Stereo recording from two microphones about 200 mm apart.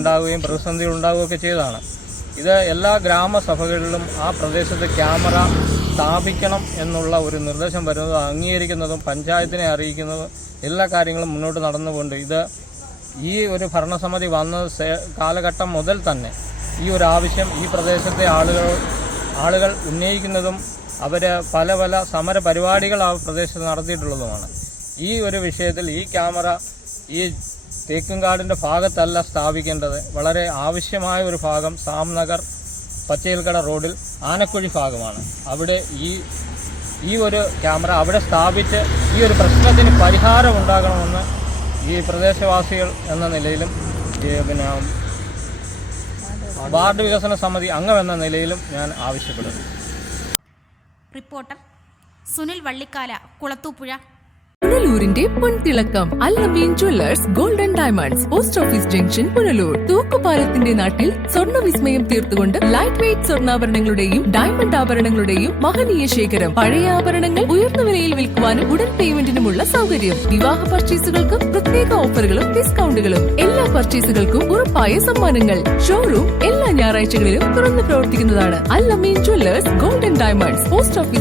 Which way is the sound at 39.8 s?
20° right (ahead or behind).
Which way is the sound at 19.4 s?
15° right (ahead or behind).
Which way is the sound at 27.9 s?
15° right (ahead or behind).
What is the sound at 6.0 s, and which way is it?
Speech, 15° right (ahead or behind).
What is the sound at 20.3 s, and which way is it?
Speech, 15° right (ahead or behind).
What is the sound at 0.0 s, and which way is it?
Speech, 15° right (ahead or behind).